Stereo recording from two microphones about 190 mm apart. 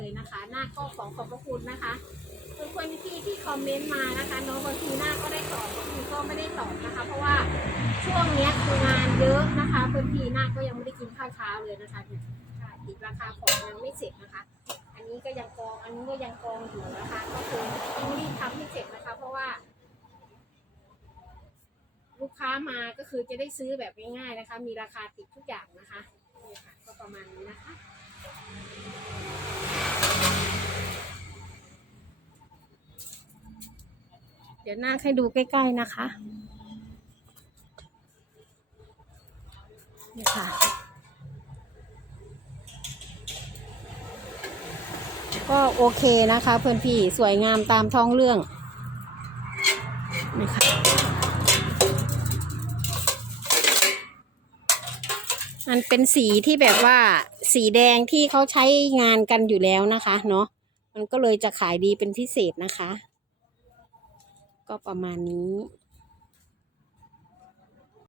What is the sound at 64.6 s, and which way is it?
Speech, 25° right (ahead or behind).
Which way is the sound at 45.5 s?
15° right (ahead or behind).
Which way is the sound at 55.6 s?
50° right (ahead or behind).